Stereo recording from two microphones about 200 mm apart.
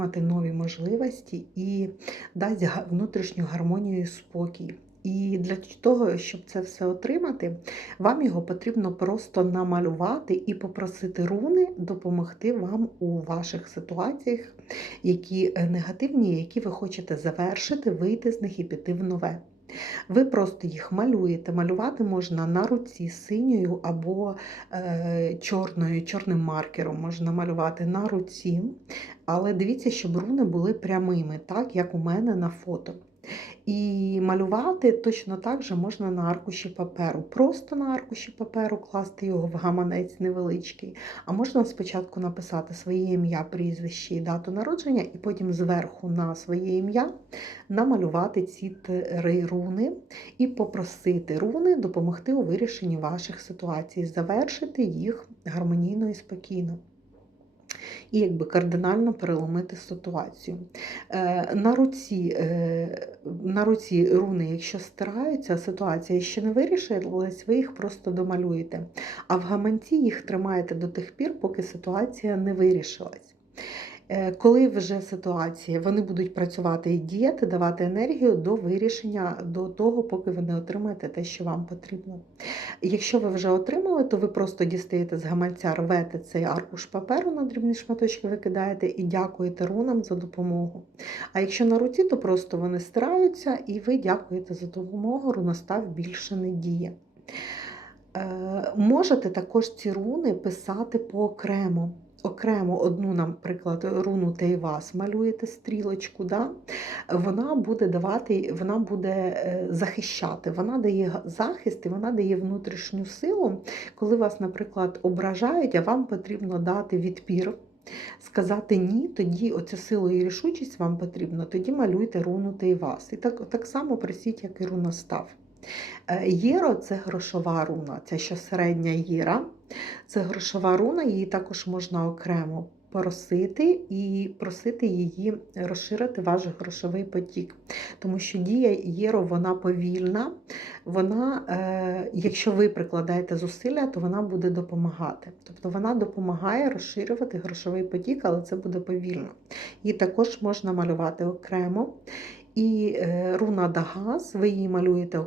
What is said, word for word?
мати нові можливості і дасть внутрішню гармонію і спокій. І для того, щоб це все отримати, вам його потрібно просто намалювати і попросити руни допомогти вам у ваших ситуаціях, які негативні, які ви хочете завершити, вийти з них і піти в нове. Ви просто їх малюєте. Малювати можна на руці синьою або е, чорною, чорним маркером можна малювати на руці. Але дивіться, щоб руни були прямими, так як у мене на фото. І малювати точно так же можна на аркуші паперу. Просто на аркуші паперу класти його в гаманець невеличкий. А можна спочатку написати своє ім'я, прізвище і дату народження, і потім зверху на своє ім'я намалювати ці три руни і попросити руни допомогти у вирішенні ваших ситуацій, завершити їх гармонійно і спокійно. І якби кардинально переломити ситуацію. На руці, на руці руни, якщо стираються, ситуація ще не вирішилась, ви їх просто домалюєте. А в гаманці їх тримаєте до тих пір, поки ситуація не вирішилась. Коли вже ситуація, вони будуть працювати і діяти, давати енергію до вирішення, до того, поки ви не отримаєте те, що вам потрібно. Якщо ви вже отримали, то ви просто дістаєте з гаманця, рвете цей аркуш паперу, на дрібні шматочки викидаєте і дякуєте рунам за допомогу. А якщо на руці, то просто вони стираються і ви дякуєте за допомогу, руностав більше не діє. Можете також ці руни писати поокремо. Окремо одну, наприклад, руну Тейвас малюєте стрілочку, да? Вона буде давати, вона буде захищати, вона дає захист і вона дає внутрішню силу, коли вас, наприклад, ображають, а вам потрібно дати відпір, сказати ні, тоді оцю силу і рішучість вам потрібно, тоді малюйте руну Тейвас. І так, так само просіть, як і руностав. Єро – це грошова руна, це що середня єра. Це грошова руна, її також можна окремо просити і просити її розширити ваш грошовий потік. Тому що дія єро, вона повільна, вона, е, якщо ви прикладаєте зусилля, то вона буде допомагати. Тобто вона допомагає розширювати грошовий потік, але це буде повільно. Її також можна малювати окремо. І е, руна Дагас, ви її малюєте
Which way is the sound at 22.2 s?
15° right (ahead or behind).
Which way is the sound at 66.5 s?
15° right (ahead or behind).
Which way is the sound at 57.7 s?
15° right (ahead or behind).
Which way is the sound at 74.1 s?
15° right (ahead or behind).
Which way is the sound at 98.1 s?
15° right (ahead or behind).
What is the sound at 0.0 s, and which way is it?
A woman's voice, 15° right (ahead or behind).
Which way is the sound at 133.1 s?
15° right (ahead or behind).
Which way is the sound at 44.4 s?
15° right (ahead or behind).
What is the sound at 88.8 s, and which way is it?
Speech, 15° right (ahead or behind).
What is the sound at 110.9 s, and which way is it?
Speech, 15° right (ahead or behind).